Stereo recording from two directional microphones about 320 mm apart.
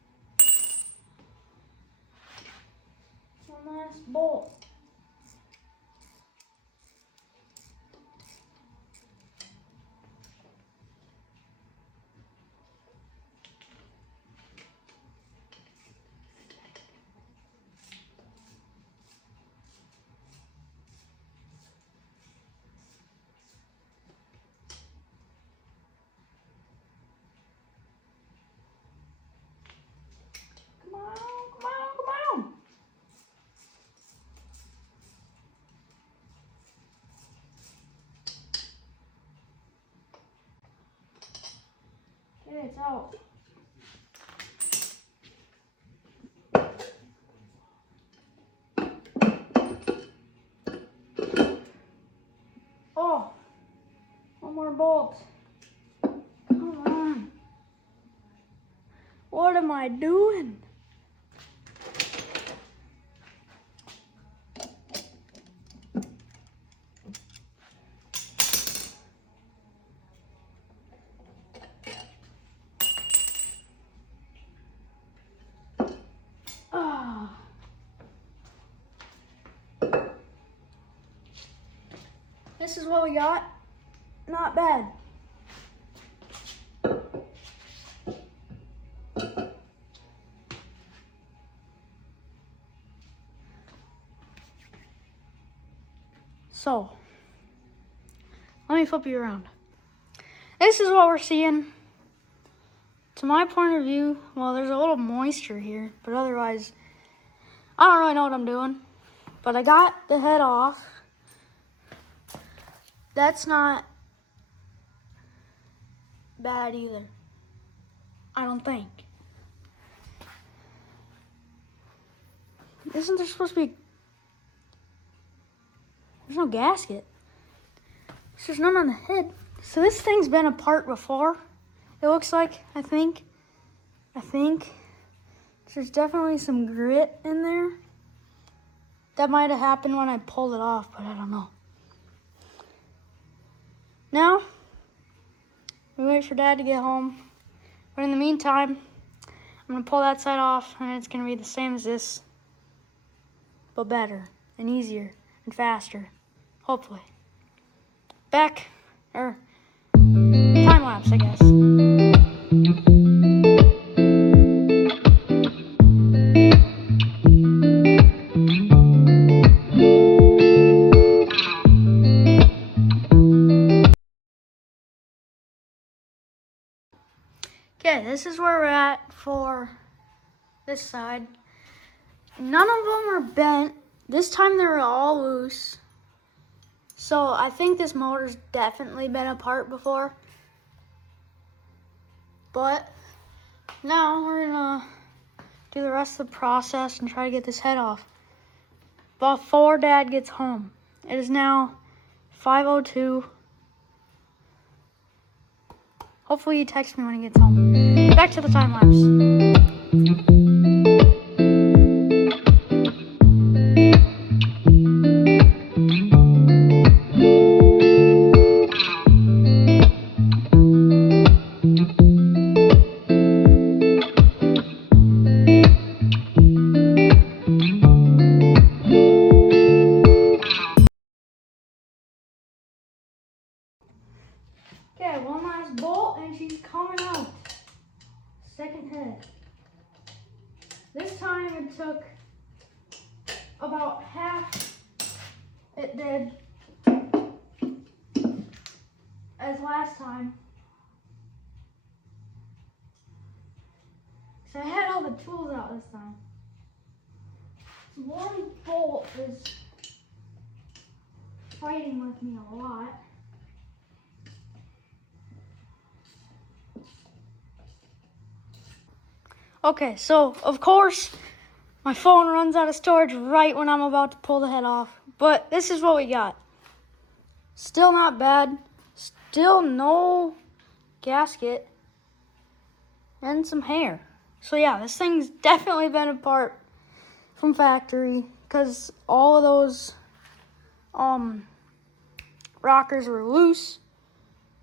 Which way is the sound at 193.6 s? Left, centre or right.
Centre.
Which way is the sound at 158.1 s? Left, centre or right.
Centre.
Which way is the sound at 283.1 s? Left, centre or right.
Centre.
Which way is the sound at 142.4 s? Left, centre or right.
Centre.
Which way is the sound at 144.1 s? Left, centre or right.
Centre.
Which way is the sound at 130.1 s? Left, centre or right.
Centre.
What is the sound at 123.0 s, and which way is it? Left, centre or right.
Speech, centre.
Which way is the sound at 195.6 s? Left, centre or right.
Centre.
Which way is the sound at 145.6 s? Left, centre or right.
Centre.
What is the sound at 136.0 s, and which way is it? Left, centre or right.
Speech, centre.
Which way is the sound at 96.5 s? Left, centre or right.
Centre.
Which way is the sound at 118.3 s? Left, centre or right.
Centre.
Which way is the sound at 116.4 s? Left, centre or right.
Centre.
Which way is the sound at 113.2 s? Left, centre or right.
Centre.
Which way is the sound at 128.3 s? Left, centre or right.
Centre.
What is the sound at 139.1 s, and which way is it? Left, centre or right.
Speech, centre.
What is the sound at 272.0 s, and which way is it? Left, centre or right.
A woman's voice, centre.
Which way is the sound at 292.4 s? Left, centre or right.
Centre.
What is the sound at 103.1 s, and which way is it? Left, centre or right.
A woman's voice, centre.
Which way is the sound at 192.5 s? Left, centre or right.
Centre.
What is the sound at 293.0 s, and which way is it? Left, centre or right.
Speech, centre.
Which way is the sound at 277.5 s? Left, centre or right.
Centre.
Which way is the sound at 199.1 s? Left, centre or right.
Centre.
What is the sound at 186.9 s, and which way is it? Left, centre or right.
Speech, centre.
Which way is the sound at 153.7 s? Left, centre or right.
Centre.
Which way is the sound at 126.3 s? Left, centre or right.
Centre.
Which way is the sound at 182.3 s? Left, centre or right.
Centre.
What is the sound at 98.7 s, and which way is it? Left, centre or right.
A woman's voice, centre.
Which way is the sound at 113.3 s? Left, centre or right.
Centre.